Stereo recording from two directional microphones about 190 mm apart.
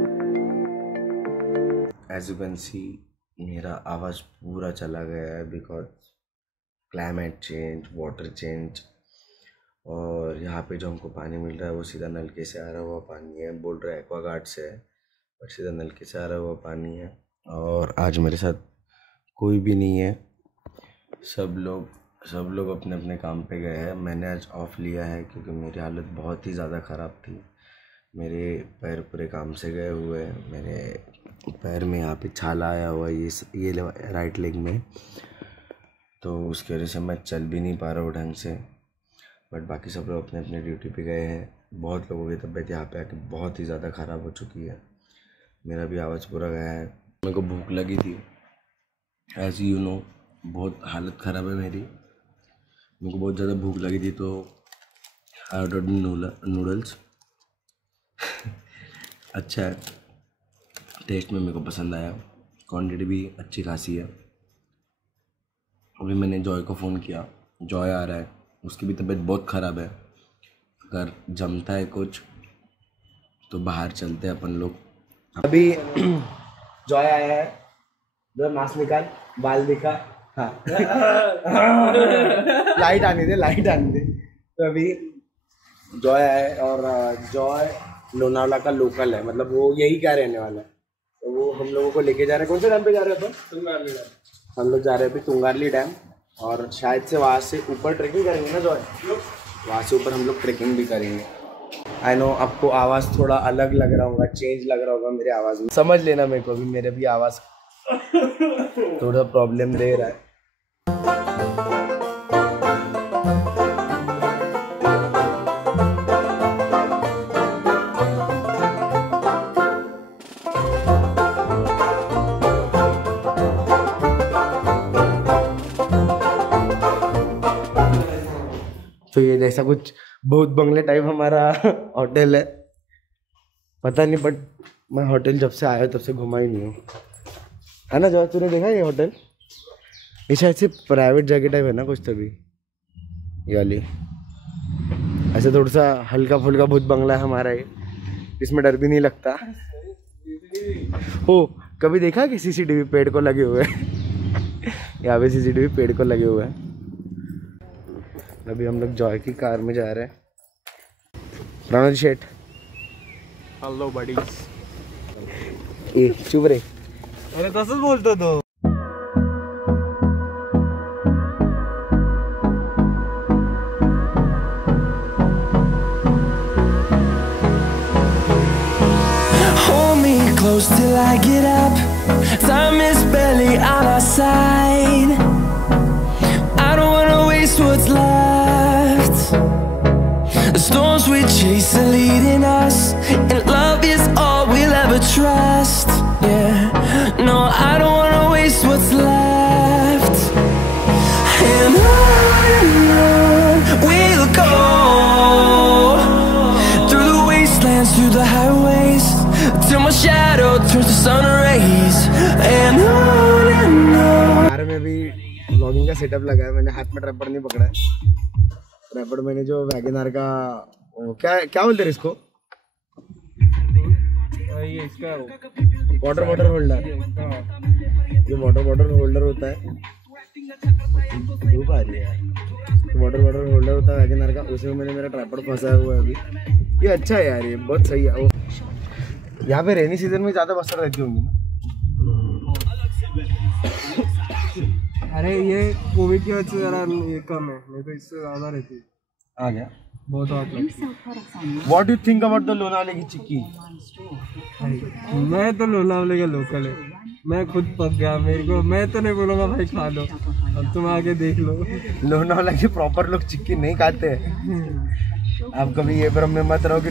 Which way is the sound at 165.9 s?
30° left (ahead or behind).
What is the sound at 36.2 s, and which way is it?
Speech, 5° right (ahead or behind).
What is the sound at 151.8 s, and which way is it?
Speech, 10° right (ahead or behind).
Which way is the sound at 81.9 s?
25° left (ahead or behind).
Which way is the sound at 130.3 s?
40° right (ahead or behind).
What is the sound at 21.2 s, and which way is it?
Speech, 5° right (ahead or behind).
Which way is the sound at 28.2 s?
5° right (ahead or behind).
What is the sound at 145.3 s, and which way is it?
Speech, 40° right (ahead or behind).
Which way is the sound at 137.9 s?
20° left (ahead or behind).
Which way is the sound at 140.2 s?
30° right (ahead or behind).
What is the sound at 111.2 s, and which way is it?
Music, centre (ahead or behind).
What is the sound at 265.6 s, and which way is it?
A man's voice, centre (ahead or behind).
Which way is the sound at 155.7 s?
20° right (ahead or behind).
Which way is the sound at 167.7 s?
35° left (ahead or behind).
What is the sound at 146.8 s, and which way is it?
Speech, 20° right (ahead or behind).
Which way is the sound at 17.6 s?
50° right (ahead or behind).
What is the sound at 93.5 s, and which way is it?
Speech, 20° left (ahead or behind).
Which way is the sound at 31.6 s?
30° right (ahead or behind).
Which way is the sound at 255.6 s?
10° right (ahead or behind).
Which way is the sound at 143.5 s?
25° right (ahead or behind).